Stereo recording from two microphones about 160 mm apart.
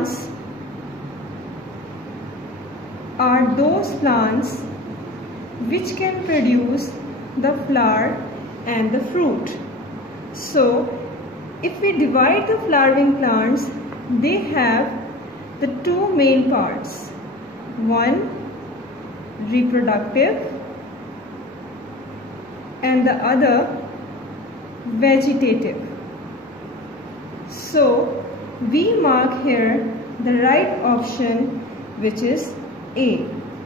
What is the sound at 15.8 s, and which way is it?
A woman's voice, 75° left (ahead or behind).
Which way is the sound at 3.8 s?
75° left (ahead or behind).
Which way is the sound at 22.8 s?
75° left (ahead or behind).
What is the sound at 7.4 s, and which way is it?
A woman's voice, 75° left (ahead or behind).